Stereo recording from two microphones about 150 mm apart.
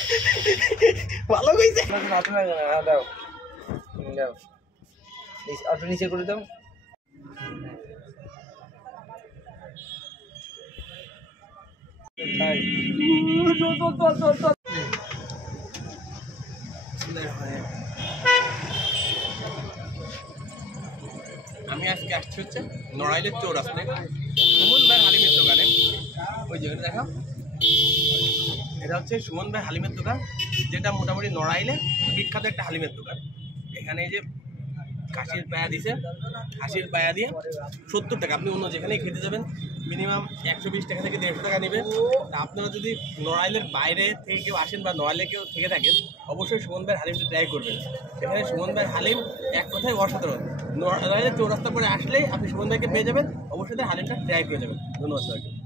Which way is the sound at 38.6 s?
40° right (ahead or behind).